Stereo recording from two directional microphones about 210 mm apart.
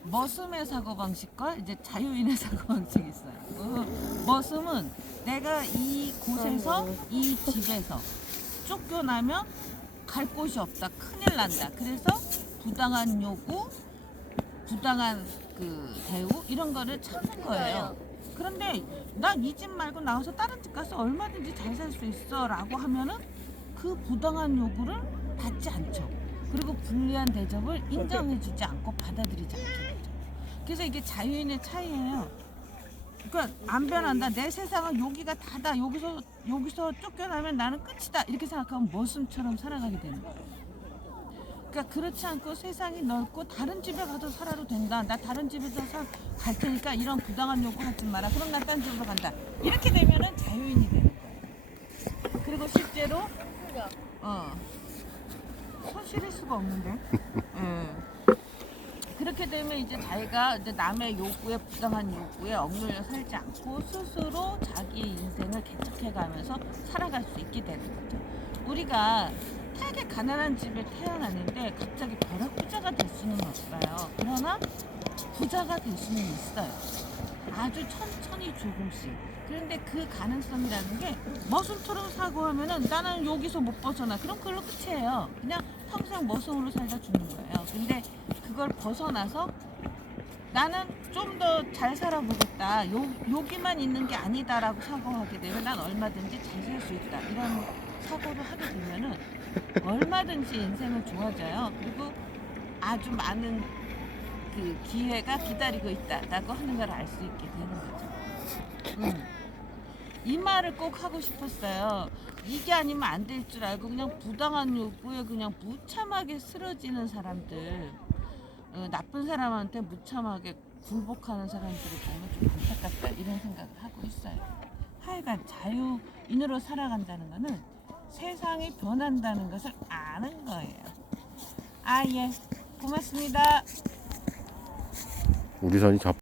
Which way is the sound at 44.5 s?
25° right (ahead or behind).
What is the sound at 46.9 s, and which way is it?
Speech, 5° left (ahead or behind).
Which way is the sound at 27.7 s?
5° left (ahead or behind).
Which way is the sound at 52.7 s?
20° right (ahead or behind).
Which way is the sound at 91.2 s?
Centre (ahead or behind).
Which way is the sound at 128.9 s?
5° left (ahead or behind).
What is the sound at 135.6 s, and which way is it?
Speech, 5° right (ahead or behind).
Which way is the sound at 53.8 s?
5° left (ahead or behind).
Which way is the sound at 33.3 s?
5° left (ahead or behind).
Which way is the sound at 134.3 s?
50° right (ahead or behind).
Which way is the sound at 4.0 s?
15° left (ahead or behind).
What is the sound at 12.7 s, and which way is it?
Speech, centre (ahead or behind).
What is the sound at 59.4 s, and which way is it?
Speech, 20° right (ahead or behind).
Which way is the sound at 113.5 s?
Centre (ahead or behind).